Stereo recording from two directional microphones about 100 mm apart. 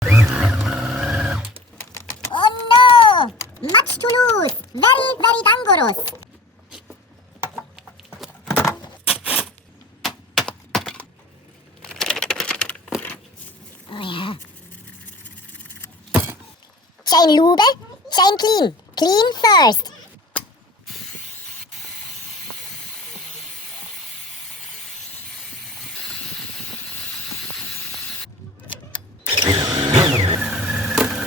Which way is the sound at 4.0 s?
40° left (ahead or behind).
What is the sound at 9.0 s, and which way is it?
Zipper, 10° right (ahead or behind).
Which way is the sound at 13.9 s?
60° left (ahead or behind).